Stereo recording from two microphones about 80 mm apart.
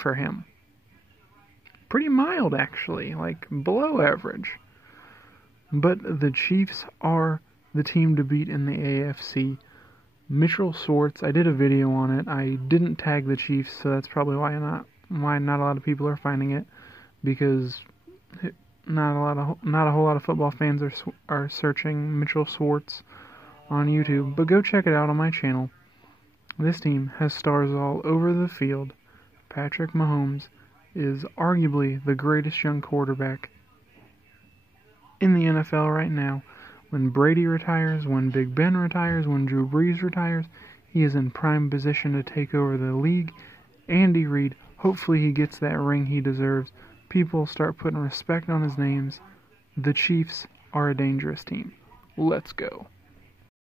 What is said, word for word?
for him. Pretty mild, actually, like below average. But the Chiefs are the team to beat in the A F C. Mitchell Schwartz, I did a video on it. I didn't tag the Chiefs, so that's probably why not why not a lot of people are finding it, because not a lot of not a whole lot of football fans are are searching Mitchell Schwartz on YouTube. But go check it out on my channel. This team has stars all over the field. Patrick Mahomes is arguably the greatest young quarterback in the N F L right now. When Brady retires, when Big Ben retires, when Drew Brees retires, he is in prime position to take over the league. Andy Reid, hopefully he gets that ring he deserves. People start putting respect on his names. The Chiefs are a dangerous team. Let's go.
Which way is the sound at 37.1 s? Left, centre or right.
Left.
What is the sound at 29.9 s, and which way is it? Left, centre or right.
Speech, left.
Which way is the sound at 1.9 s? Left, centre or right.
Left.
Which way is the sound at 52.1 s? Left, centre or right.
Left.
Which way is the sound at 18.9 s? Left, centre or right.
Left.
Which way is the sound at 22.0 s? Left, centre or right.
Left.